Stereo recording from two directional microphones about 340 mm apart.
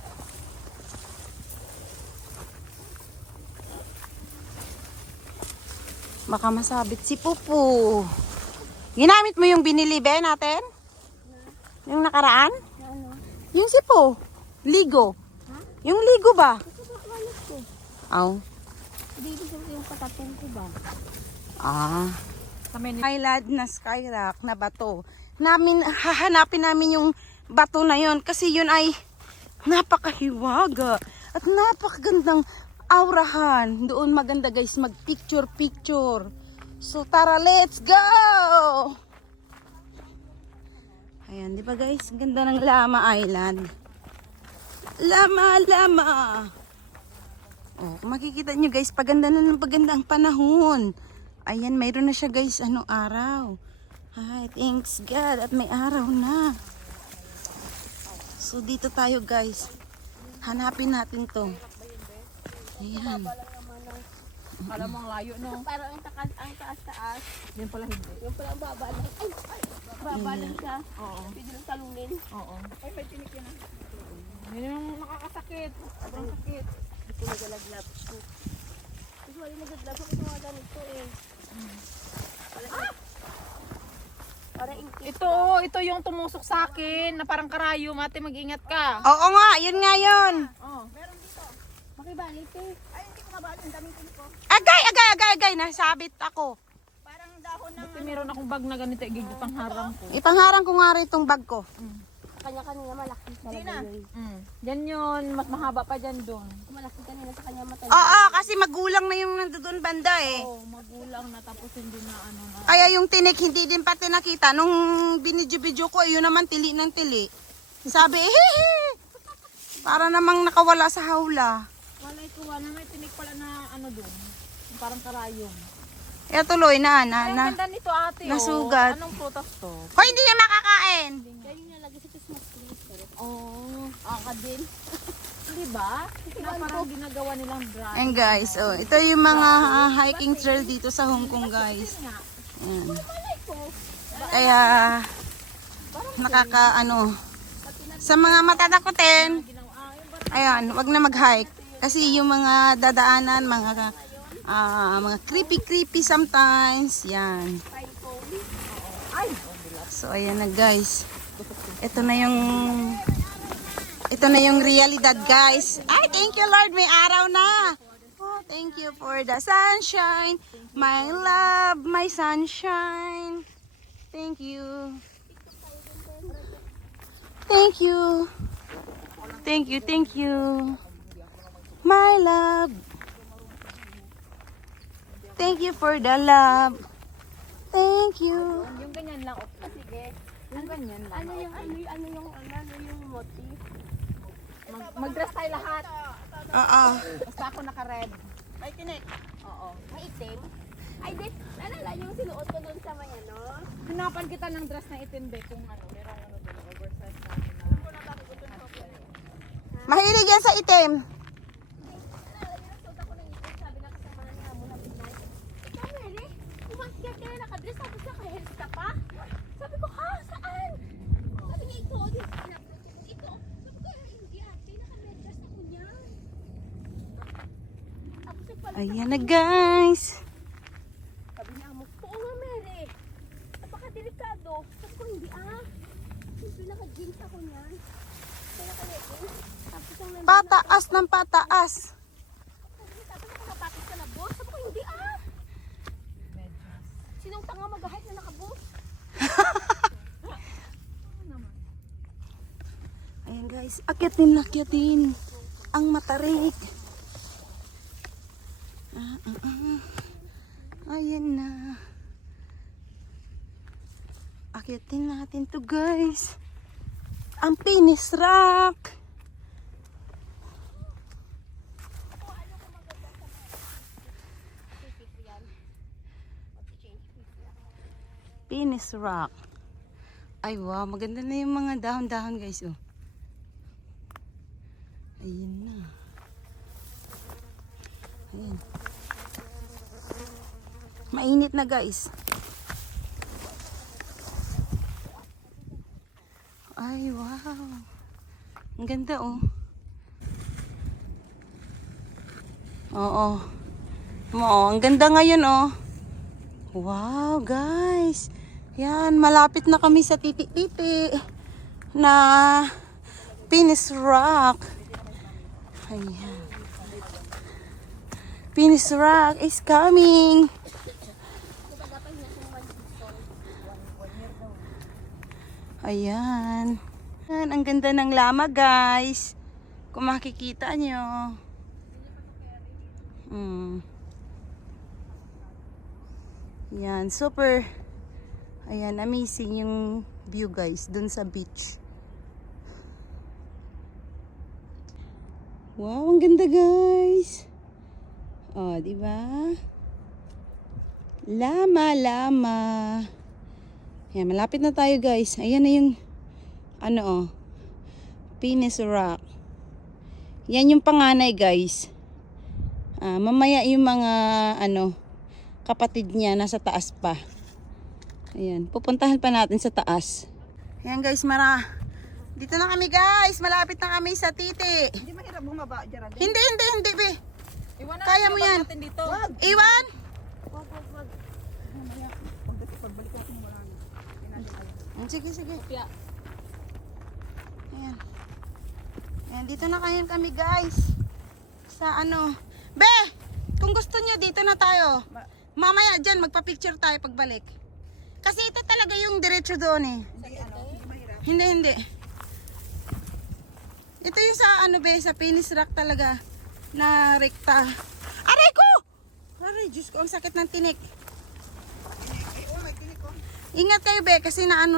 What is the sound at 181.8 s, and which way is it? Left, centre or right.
A child's voice, centre.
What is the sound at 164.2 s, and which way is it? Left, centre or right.
Speech, centre.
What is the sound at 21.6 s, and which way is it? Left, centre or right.
Speech, centre.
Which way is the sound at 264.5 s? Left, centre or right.
Centre.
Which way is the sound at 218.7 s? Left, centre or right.
Centre.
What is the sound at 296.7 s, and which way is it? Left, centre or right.
A woman's voice, centre.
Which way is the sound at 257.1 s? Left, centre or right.
Centre.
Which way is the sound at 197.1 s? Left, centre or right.
Centre.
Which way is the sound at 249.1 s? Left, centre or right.
Centre.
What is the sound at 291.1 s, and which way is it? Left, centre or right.
Speech, centre.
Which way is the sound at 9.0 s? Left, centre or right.
Centre.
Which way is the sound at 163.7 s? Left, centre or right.
Centre.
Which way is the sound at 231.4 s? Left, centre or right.
Centre.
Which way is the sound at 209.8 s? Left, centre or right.
Centre.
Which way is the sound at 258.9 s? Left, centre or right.
Centre.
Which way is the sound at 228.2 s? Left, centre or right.
Centre.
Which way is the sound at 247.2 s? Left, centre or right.
Centre.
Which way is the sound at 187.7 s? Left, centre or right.
Centre.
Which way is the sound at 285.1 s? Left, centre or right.
Centre.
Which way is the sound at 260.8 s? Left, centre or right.
Centre.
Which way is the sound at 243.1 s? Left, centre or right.
Centre.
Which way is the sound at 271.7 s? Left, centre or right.
Centre.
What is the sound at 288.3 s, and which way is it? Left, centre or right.
Insect, centre.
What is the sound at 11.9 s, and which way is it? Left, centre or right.
Speech, centre.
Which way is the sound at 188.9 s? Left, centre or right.
Centre.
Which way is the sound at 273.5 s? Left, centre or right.
Centre.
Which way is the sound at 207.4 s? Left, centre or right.
Centre.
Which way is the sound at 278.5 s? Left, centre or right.
Centre.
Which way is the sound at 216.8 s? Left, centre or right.
Centre.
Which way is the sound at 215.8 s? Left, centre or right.
Centre.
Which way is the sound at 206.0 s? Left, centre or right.
Centre.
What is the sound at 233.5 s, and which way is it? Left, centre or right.
Speech, centre.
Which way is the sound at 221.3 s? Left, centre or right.
Centre.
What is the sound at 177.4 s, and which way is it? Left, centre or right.
A child's voice, centre.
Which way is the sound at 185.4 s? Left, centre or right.
Centre.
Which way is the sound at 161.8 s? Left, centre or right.
Centre.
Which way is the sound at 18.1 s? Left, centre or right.
Centre.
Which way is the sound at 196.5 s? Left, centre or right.
Right.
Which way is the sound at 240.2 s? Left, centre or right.
Centre.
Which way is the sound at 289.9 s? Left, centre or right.
Centre.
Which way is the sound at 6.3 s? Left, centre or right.
Centre.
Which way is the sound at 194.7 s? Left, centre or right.
Centre.